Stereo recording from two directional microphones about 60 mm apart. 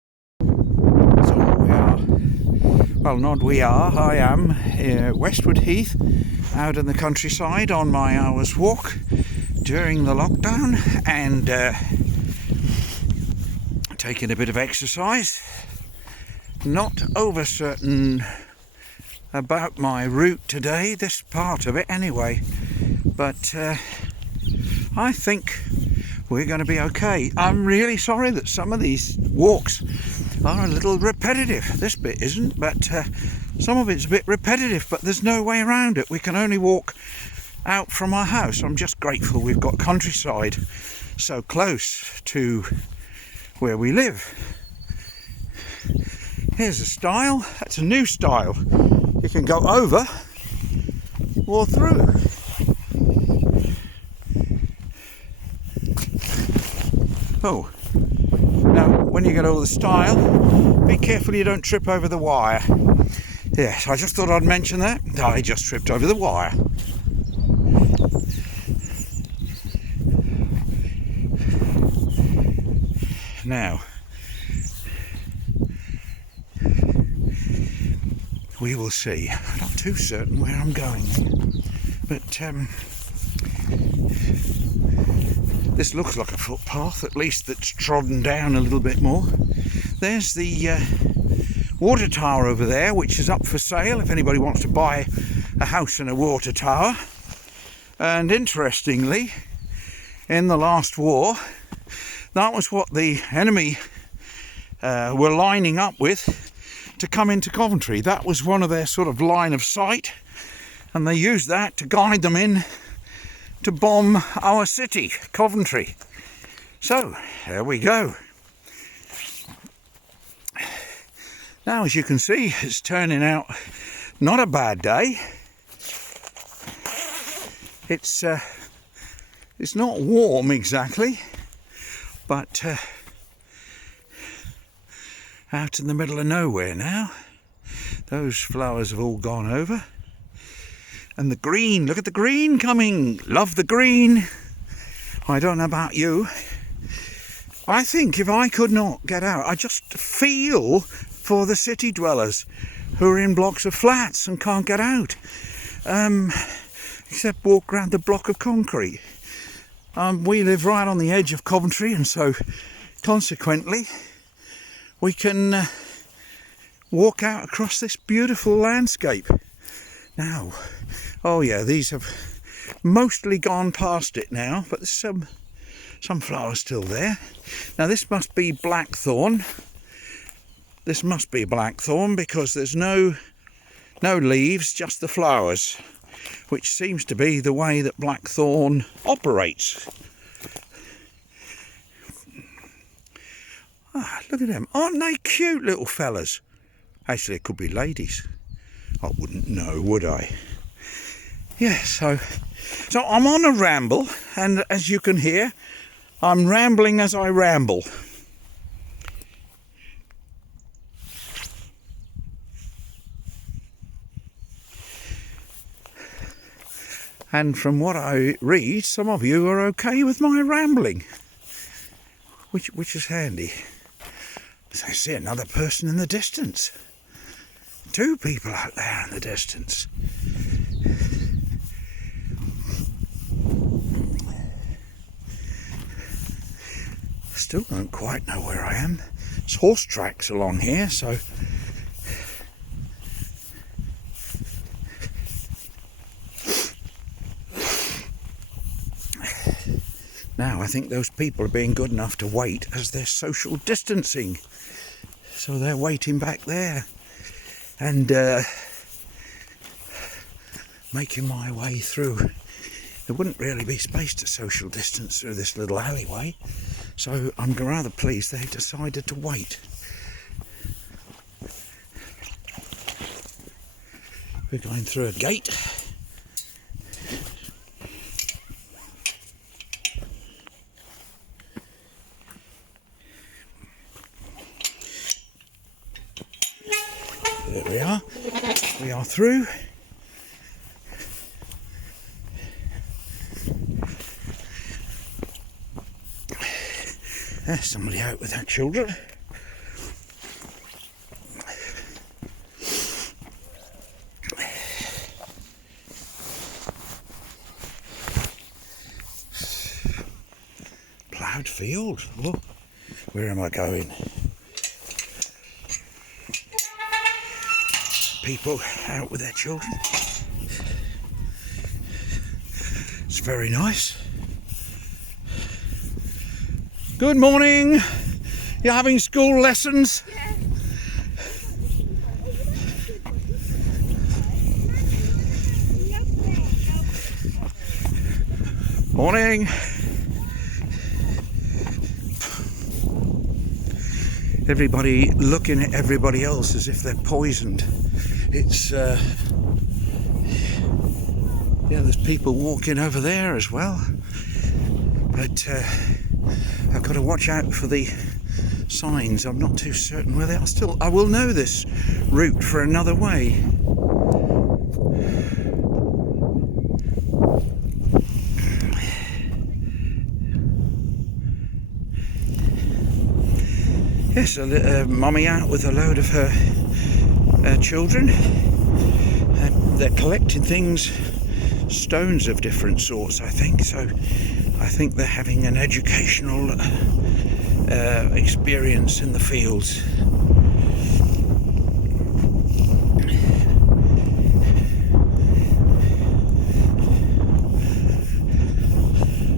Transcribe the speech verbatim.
So we are, well not we are, I am uh, Westwood Heath, out in the countryside on my hour's walk during the lockdown, and uh, taking a bit of exercise. Not over certain about my route today, this part of it anyway, but uh, I think we're going to be okay. I'm really sorry that some of these walks are a little repetitive. This bit isn't, but uh, some of it's a bit repetitive, but there's no way around it. We can only walk out from our house. I'm just grateful we've got countryside so close to where we live. Here's a stile. That's a new stile. You can go over or through. Oh, now when you get over the stile, be careful you don't trip over the wire. Yes, I just thought I'd mention that. I just tripped over the wire. Now, we will see. I'm not too certain where I'm going, but um, this looks like a footpath, at least that's trodden down a little bit more. There's the uh, water tower over there, which is up for sale if anybody wants to buy a house and a water tower. And interestingly, in the last war, that was what the enemy uh, were lining up with to come into Coventry. That was one of their sort of line of sight, and they used that to guide them in to bomb our city, Coventry. So there we go. Now, as you can see, it's turning out not a bad day. It's uh, it's not warm exactly, but uh, out in the middle of nowhere now. Those flowers have all gone over. And the green, look at the green coming. Love the green. I don't know about you. I think if I could not get out, I just feel for the city dwellers who are in blocks of flats and can't get out. Um, except walk around the block of concrete. Um, we live right on the edge of Coventry, and so consequently we can uh, walk out across this beautiful landscape. Now, oh yeah, these have mostly gone past it now, but there's some some flowers still there. Now this must be blackthorn. This must be blackthorn because there's no no leaves, just the flowers, which seems to be the way that blackthorn operates. Ah, look at them. Aren't they cute little fellas? Actually, it could be ladies. I wouldn't know, would I? Yeah, so, so I'm on a ramble, and as you can hear, I'm rambling as I ramble. And from what I read, some of you are okay with my rambling, which which is handy. So I see another person in the distance. Two people out there in the distance. Still don't quite know where I am. There's horse tracks along here, so now I think those people are being good enough to wait as they're social distancing. So they're waiting back there and uh, making my way through. There wouldn't really be space to social distance through this little alleyway. So I'm rather pleased they decided to wait. We're going through a gate. There we are. We are through. There's somebody out with their children. Ploughed field. Oh, where am I going? People out with their children. It's very nice. Good morning. You're having school lessons? Yeah. Morning. Everybody looking at everybody else as if they're poisoned. It's, uh, yeah, there's people walking over there as well. But, uh, I've got to watch out for the signs. I'm not too certain where they are. Still, I will know this route for another way. Yes, a uh, mummy out with a load of her uh, children. Uh, they're collecting things, stones of different sorts, I think. So I think they're having an educational uh, experience in the fields.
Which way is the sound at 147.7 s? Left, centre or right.
Left.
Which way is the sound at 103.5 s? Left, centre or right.
Centre.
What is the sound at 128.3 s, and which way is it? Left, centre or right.
Speech, left.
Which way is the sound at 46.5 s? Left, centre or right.
Left.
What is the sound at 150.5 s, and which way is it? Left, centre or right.
Speech, left.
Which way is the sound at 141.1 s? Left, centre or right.
Centre.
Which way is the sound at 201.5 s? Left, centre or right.
Left.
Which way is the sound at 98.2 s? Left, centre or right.
Left.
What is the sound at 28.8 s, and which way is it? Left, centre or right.
Speech, left.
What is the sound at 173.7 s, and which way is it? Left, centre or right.
Speech, centre.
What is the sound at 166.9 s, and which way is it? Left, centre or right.
Speech, centre.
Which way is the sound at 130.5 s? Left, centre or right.
Left.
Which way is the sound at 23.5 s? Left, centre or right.
Left.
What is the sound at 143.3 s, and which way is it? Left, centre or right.
Speech, left.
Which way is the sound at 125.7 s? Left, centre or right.
Left.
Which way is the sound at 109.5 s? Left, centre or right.
Left.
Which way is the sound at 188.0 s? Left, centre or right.
Centre.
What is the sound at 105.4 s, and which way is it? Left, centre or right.
Speech, left.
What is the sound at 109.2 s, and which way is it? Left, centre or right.
Speech, centre.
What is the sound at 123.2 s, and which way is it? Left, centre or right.
Speech, centre.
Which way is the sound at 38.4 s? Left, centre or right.
Centre.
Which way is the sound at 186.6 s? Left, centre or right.
Centre.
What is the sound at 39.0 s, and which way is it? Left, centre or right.
Speech, left.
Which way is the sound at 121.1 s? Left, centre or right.
Left.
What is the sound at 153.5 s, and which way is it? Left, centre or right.
Speech, left.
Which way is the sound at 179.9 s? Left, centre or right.
Left.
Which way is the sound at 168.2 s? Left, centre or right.
Left.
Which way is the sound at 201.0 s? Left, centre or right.
Left.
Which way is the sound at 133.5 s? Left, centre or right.
Centre.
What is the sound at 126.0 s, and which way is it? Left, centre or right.
Walk, left.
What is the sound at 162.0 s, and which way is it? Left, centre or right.
Speech, left.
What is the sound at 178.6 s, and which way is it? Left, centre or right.
Speech, left.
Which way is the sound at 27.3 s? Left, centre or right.
Centre.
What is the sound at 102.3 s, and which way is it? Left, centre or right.
Speech, left.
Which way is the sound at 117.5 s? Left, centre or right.
Left.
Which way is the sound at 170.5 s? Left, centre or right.
Left.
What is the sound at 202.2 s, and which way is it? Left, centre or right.
Speech, left.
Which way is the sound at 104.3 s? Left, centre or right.
Centre.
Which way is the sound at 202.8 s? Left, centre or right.
Left.